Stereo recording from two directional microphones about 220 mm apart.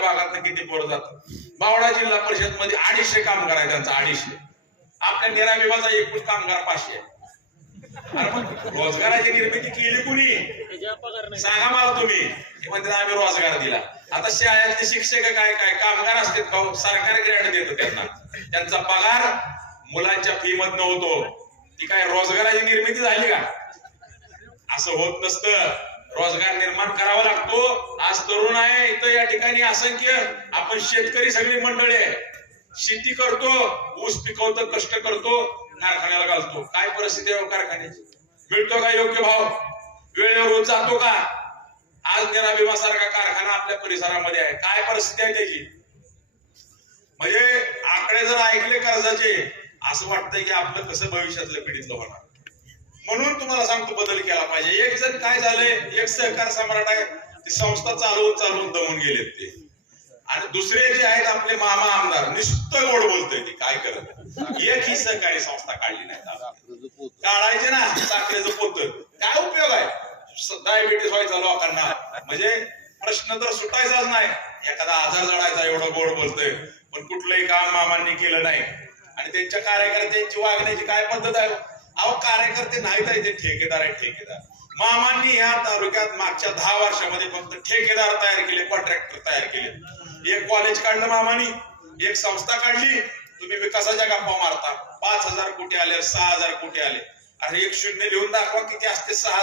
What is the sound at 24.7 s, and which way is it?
A man's voice, 20° left (ahead or behind).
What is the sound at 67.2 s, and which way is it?
A man's voice, 20° left (ahead or behind).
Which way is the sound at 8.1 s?
20° left (ahead or behind).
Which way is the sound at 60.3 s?
20° left (ahead or behind).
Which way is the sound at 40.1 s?
20° left (ahead or behind).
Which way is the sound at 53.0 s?
20° left (ahead or behind).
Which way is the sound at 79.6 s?
20° left (ahead or behind).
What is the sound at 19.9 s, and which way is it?
A man's voice, 20° left (ahead or behind).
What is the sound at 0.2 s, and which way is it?
A man's voice, 20° left (ahead or behind).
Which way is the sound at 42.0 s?
20° left (ahead or behind).